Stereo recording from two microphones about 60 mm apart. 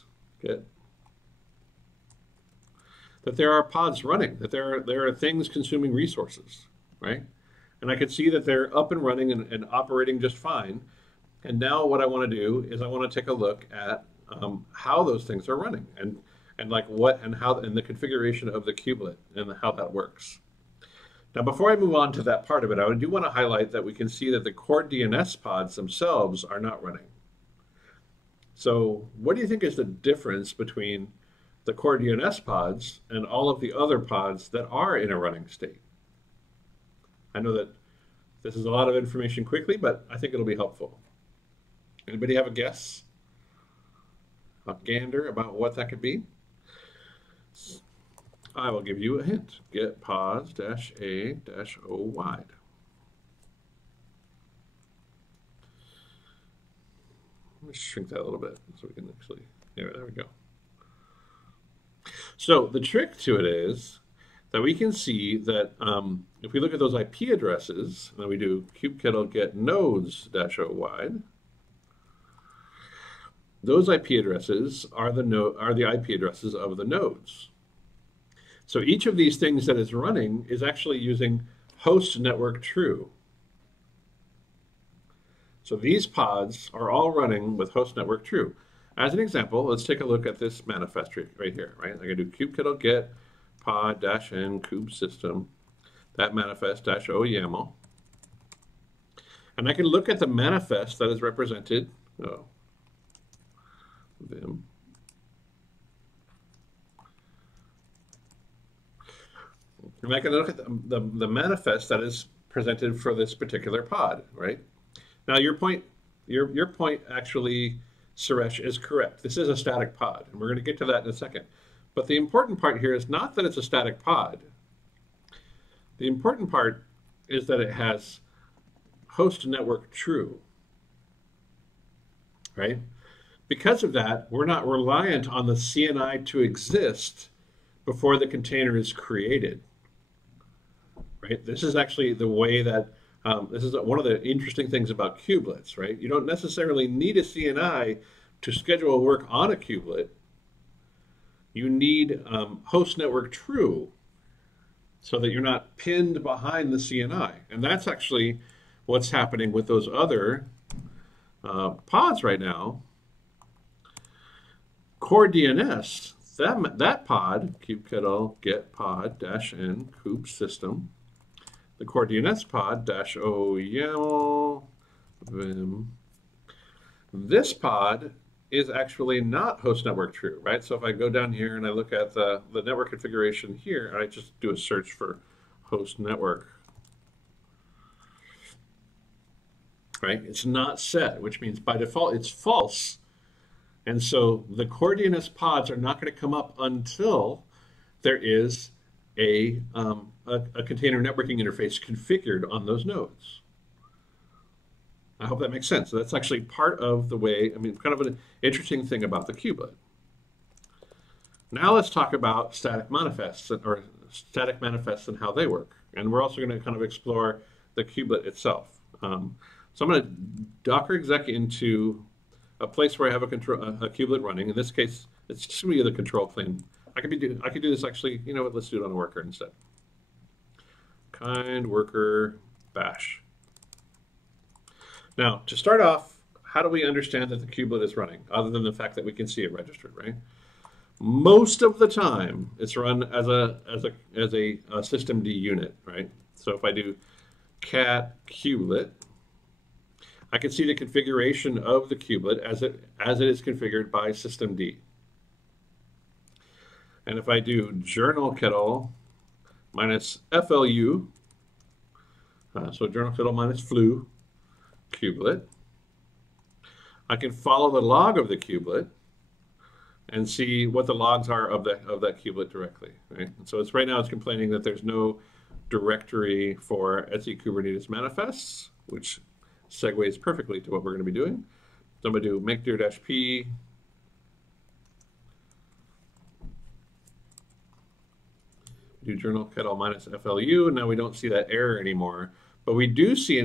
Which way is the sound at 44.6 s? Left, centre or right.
Centre.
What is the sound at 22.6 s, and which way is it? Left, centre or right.
Speech, centre.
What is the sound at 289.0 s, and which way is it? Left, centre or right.
Speech, centre.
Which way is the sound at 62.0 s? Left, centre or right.
Centre.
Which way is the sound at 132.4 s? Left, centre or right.
Centre.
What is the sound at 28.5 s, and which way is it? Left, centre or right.
Speech, centre.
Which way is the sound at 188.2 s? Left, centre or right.
Centre.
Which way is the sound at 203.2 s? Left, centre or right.
Centre.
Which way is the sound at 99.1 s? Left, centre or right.
Centre.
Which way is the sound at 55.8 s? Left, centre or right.
Centre.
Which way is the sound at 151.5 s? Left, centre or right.
Centre.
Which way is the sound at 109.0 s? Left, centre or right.
Centre.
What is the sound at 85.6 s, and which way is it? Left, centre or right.
Speech, centre.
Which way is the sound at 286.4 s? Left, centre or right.
Centre.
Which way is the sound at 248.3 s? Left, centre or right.
Centre.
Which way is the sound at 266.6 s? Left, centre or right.
Centre.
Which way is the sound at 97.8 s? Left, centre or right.
Right.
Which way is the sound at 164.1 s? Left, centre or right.
Centre.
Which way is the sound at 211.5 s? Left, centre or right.
Centre.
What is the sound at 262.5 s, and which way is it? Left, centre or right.
Speech, centre.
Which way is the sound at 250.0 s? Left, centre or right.
Centre.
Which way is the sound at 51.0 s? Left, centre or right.
Centre.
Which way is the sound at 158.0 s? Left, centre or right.
Centre.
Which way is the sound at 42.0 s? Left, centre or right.
Centre.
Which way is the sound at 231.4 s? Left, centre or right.
Centre.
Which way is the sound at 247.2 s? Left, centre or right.
Centre.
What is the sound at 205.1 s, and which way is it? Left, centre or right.
Speech, centre.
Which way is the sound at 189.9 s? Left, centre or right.
Centre.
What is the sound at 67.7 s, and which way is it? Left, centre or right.
Speech, centre.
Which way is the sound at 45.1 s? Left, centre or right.
Centre.